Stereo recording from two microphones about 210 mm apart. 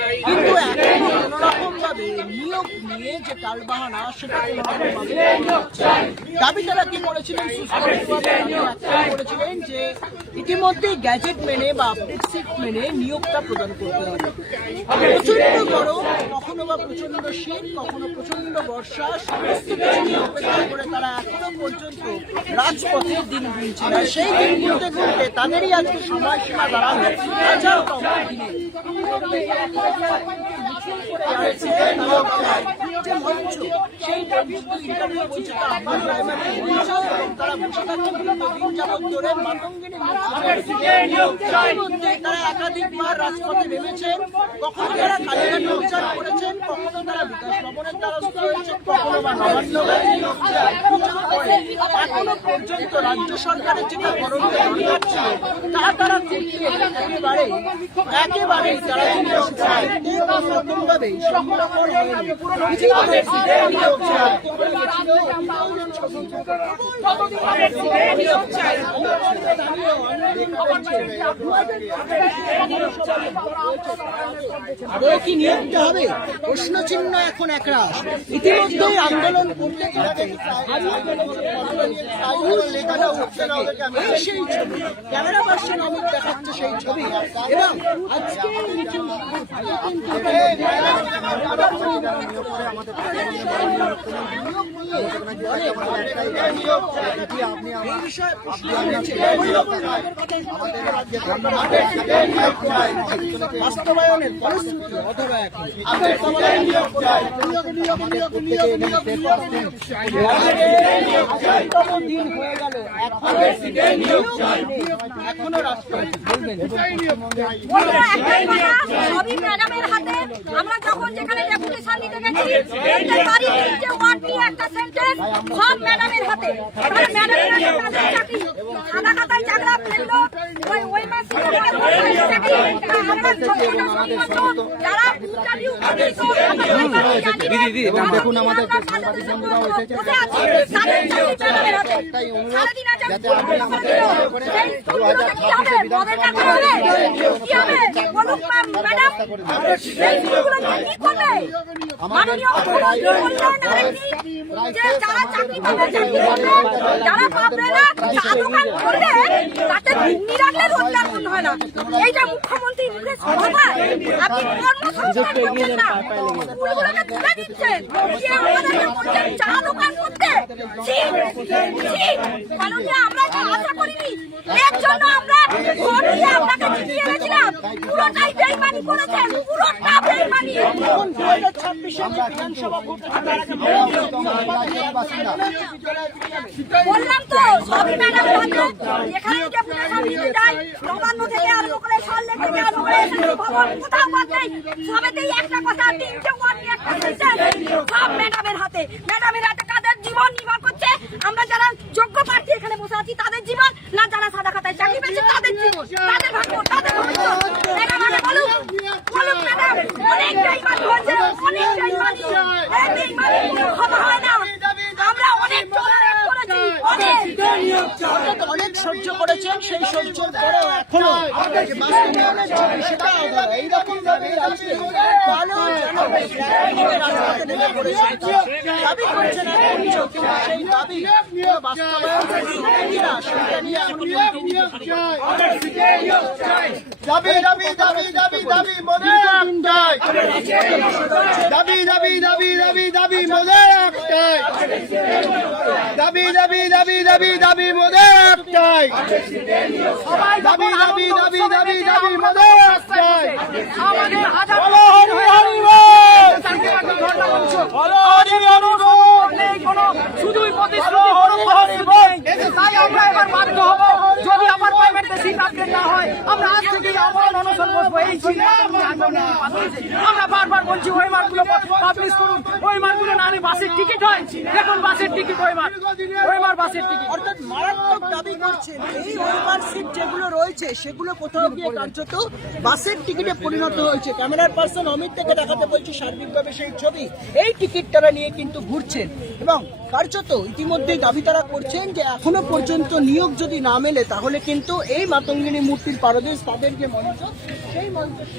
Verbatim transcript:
কিন্তু এখন অন্যরকম ভাবে নিয়োগ নিয়ে যে টালবাহানা সেটা দাবি তারা কি করেছিলেন করেছিলেন যে ইতিমধ্যে গ্যাজেট মেনে বা আপডেট সিট মেনে নিয়োগটা প্রদান করতে হবে। প্রচন্ড গরম, কখনো বা প্রচন্ড শীত, কখনো প্রচন্ড বর্ষা, সমস্ত কিছু অপেক্ষা করে তারা এখনো পর্যন্ত রাজপথে দিন গুনছে না। সেই দিন গুনতে গুনতে তাদেরই আজকে সময়সীমা দাঁড়ানো হাজারতম দিনে। সেই তারা বসে থাকছে দিন যাবত ধরে মাতঙ্গিনী তারা একাধিকবার রাজপথে নেমেছেন। কখনো তারা কালীঘাট অভিযান করেছেন, কখনো তারা বিকাশ ভবনের দ্বারস্থ হয়েছেন, কখনো বা নবান্ন এখনো পর্যন্ত রাজ্য সরকারের যেটা করণীয় দরকার ছিল তা তারা করতে একেবারে একেবারেই তারা নতুনভাবে সংরক্ষণ হয়নি। আরো কি নিয়োগ হবে প্রশ্ন চিহ্ন এখন একরাশ। ইতিমধ্যেই আন্দোলন করতে করতে সেই ছবি ক্যামেরা পার্সন অমিত দেখাচ্ছে সেই ছবি। এবং আজকে বাস্তবায়নের পরিস্থিতি অথবা এখন দিন হয়ে গেল এখনো রাষ্ট্রপতি বলবেন আমরা যখন যেখানে ডেপুটেশন দিতে গেছি বাড়ি তিনটে ওয়ার্ড নিয়ে একটা সেন্টেন্স সব ম্যাডামের হাতে। ম্যাডামের হাতে চাকরি খাতা খাতায় চাকরা ফেললো ওই ওই মাসে যারা ইন্টারভিউ দিদি এবং দেখুন আমাদের সাংবাদিক বন্ধুরাও এসেছে যাতে আপনারা আমাদের দু হাজার ছাব্বিশে বিধানসভা এইটা মুখ্যমন্ত্রী চা দোকান করতে আমরা আশা করিনি। এর জন্য আমরা ভোট দিয়ে আপনাকে জিতিয়ে এনেছিলাম। পুরোটাই বেইমানি করেছেন, পুরোটা বেইমানি। দু হাজার ছাব্বিশে বিধানসভা বললাম তো সবই ম্যাডাম এখানে ডেপুটেশন দিতে যাই নবান্ন থেকে আরম্ভ করে সল্লেক থেকে আরম্ভ করে ভবন কোথাও বাদ নেই। সবেতেই একটা কথা তিনটে ওয়ার্ড নিয়ে একটা সব ম্যাডামের হাতে। ম্যাডামের হাতে কাদের জীবন নির্ভর করছে? আমরা যারা যোগ্য প্রার্থী এখানে বসে আছি তাদের জীবন, না যারা সাদা খাতায় চাকরি পেয়েছে তাদের জীবন, তাদের ভাগ্য, তাদের অনেকটাই হয়েছে, অনেকটাই মানি ক্ষমা হয় না। আমরা অনেক করেছি, অনেক সহ্য করেছেন। সেই সহ্যের পরেও এখনো সেটা এইরকম ভাবে ভালো দাবি করছেন সেই দাবি বাস্তবায়ন দাবি দাবি দাবি দাবি দাবি মনে একটাই দাবি দাবি দাবি দাবি দাবি মনে একটাই দাবি দাবি দাবি দাবি দাবি মনে একটাই দাবি দাবি দাবি দাবি দাবি মনে একটাই বলো হরি হরি বলো হরি হরি শুধুই তাই আমরা এবার বাধ্য হবো যদি আমার প্রাইভেটে সিট আপডেট না হয় আমরা আজ থেকে অবরোধ অনশন বসবো। এই আমরা বারবার বলছি ওই মার্কগুলো পাবলিশ করুন, ওই মার্কগুলো না নিয়ে বাসের টিকিট হয়। দেখুন বাসের টিকিট ওই মার্ক ওই মার বাসের টিকিট অর্থাৎ মারাত্মক দাবি করছেন এই ওইমার সিট যেগুলো রয়েছে সেগুলো কোথাও গিয়ে কার্যত বাসের টিকিটে পরিণত হয়েছে। ক্যামেরার পার্সন অমিত থেকে দেখাতে বলছি সার্বিকভাবে সেই ছবি। এই টিকিট তারা নিয়ে কিন্তু ঘুরছেন এবং কার্যত ইতিমধ্যেই দাবি তারা করছেন যে এখনো পর্যন্ত নিয়োগ যদি না মেলে তাহলে কিন্তু এই মাতঙ্গিনী মূর্তির পারদেশ তাদের যে মঞ্চ সেই মঞ্চ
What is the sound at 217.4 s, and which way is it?
Crowd, 10° left (ahead or behind).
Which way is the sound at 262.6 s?
15° left (ahead or behind).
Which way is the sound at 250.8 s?
55° left (ahead or behind).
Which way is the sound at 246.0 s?
40° left (ahead or behind).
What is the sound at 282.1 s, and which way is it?
Speech, 15° left (ahead or behind).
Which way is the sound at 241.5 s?
40° left (ahead or behind).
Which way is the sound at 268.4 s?
40° right (ahead or behind).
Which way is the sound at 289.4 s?
15° right (ahead or behind).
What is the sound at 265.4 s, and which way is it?
Chatter, 10° left (ahead or behind).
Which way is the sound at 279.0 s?
15° right (ahead or behind).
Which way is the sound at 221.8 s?
50° right (ahead or behind).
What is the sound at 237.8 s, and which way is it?
Speech, 20° right (ahead or behind).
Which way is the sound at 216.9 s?
10° right (ahead or behind).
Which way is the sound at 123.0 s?
Centre (ahead or behind).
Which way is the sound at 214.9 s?
10° right (ahead or behind).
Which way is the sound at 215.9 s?
55° left (ahead or behind).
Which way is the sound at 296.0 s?
25° left (ahead or behind).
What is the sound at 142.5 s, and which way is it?
Speech, centre (ahead or behind).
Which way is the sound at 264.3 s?
5° left (ahead or behind).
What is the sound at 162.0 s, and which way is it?
Speech, 5° right (ahead or behind).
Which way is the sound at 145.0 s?
40° right (ahead or behind).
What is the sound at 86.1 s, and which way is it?
Speech, 50° left (ahead or behind).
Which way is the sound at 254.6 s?
35° left (ahead or behind).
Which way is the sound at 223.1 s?
30° right (ahead or behind).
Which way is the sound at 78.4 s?
25° right (ahead or behind).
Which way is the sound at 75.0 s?
30° right (ahead or behind).